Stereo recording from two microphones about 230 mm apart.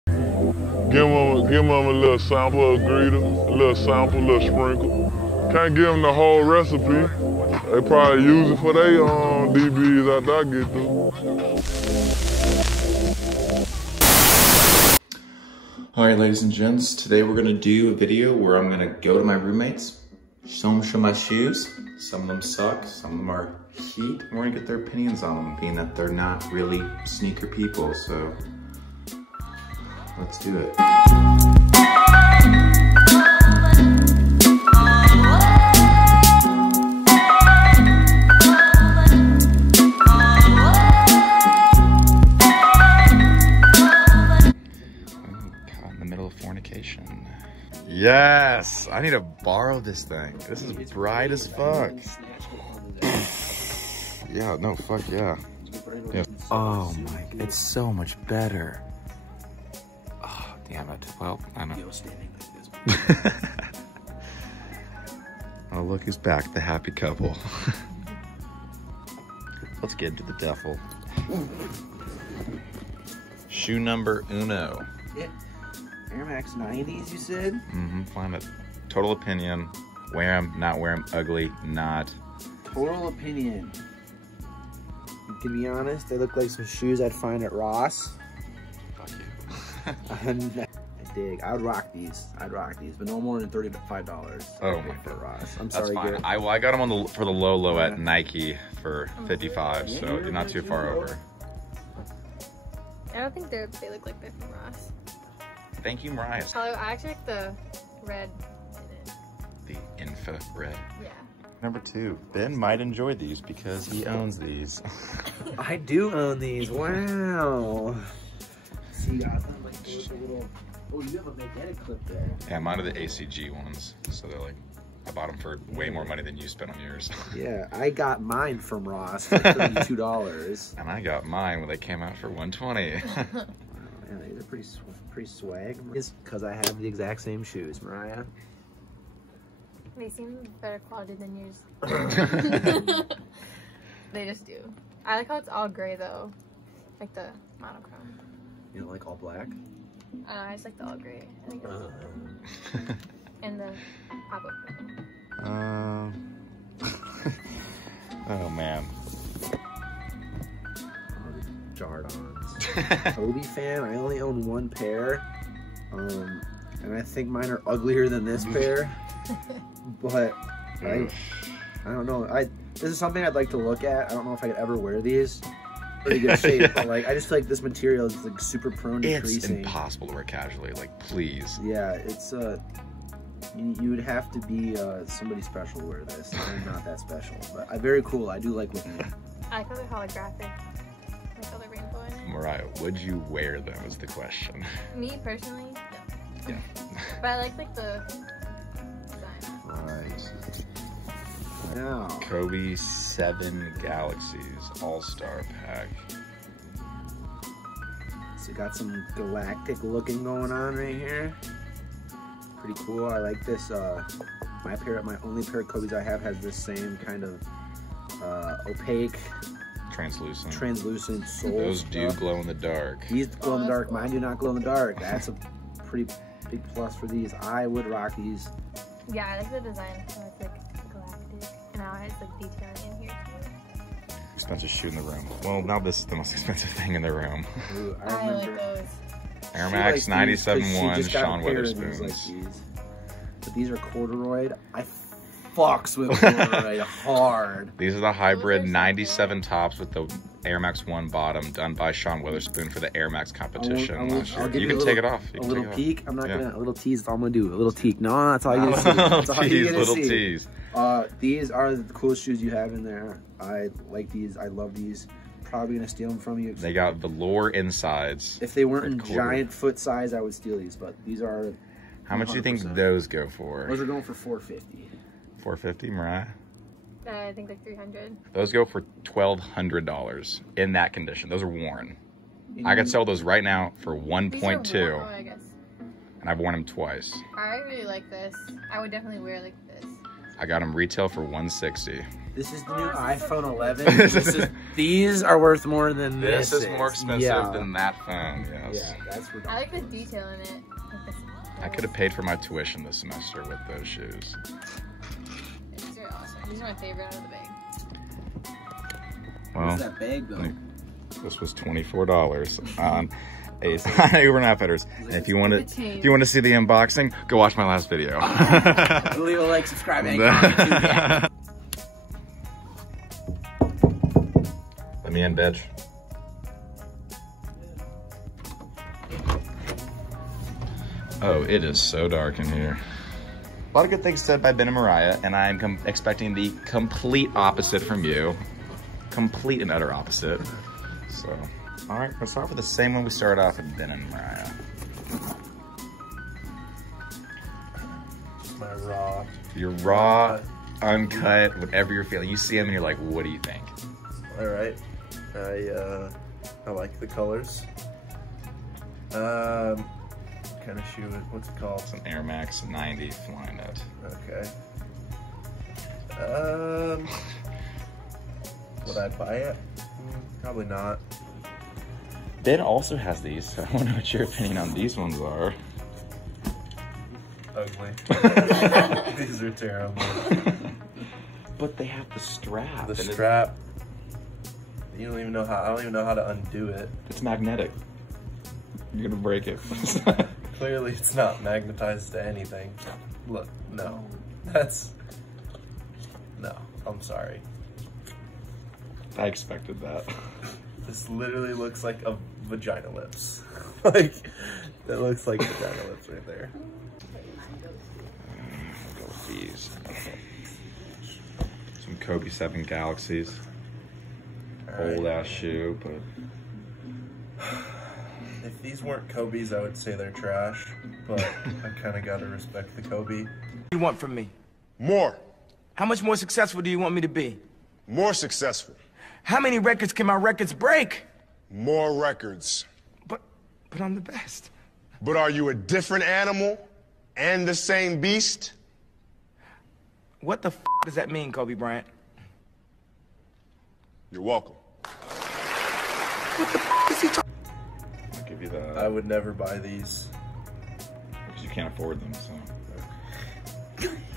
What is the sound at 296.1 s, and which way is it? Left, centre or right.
Speech, centre.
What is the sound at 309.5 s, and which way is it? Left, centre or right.
Speech, centre.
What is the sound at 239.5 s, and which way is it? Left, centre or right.
Speech, centre.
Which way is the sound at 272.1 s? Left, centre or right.
Centre.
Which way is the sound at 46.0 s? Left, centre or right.
Centre.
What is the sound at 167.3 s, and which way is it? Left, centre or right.
Speech, centre.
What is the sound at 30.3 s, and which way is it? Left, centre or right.
Speech, centre.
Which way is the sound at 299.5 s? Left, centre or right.
Centre.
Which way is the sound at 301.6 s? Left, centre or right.
Centre.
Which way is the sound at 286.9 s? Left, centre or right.
Centre.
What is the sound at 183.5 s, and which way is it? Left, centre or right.
Speech, centre.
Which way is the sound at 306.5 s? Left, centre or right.
Centre.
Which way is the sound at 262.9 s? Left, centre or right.
Centre.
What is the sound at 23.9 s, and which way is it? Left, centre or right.
Speech, centre.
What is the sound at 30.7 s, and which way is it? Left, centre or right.
Music, centre.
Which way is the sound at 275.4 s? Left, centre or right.
Centre.